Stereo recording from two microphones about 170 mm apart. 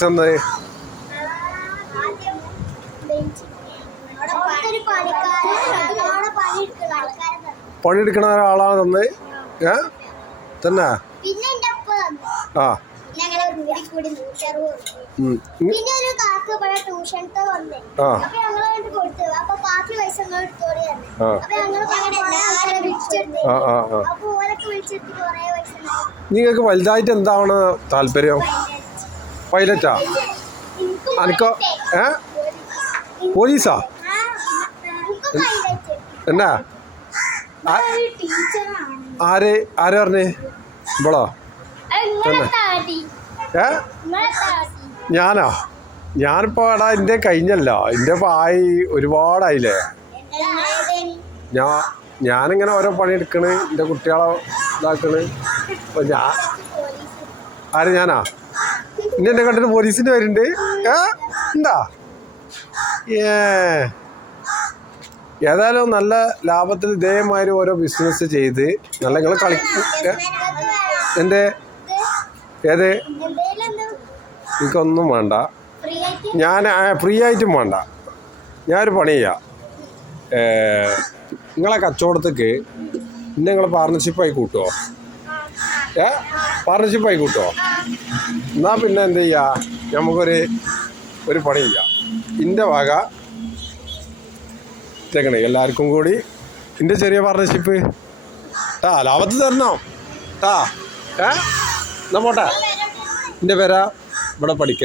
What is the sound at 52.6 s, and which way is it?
Speech, 85° left.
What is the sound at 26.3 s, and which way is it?
Speech, 65° left (ahead or behind).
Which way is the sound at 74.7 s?
60° left (ahead or behind).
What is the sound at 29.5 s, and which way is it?
Speech, 65° left (ahead or behind).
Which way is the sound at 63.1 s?
55° left (ahead or behind).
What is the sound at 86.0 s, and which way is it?
Speech, 35° left (ahead or behind).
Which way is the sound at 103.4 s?
25° left (ahead or behind).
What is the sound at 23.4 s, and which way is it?
Speech, 55° left (ahead or behind).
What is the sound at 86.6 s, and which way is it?
Speech, 50° left (ahead or behind).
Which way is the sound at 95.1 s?
45° left (ahead or behind).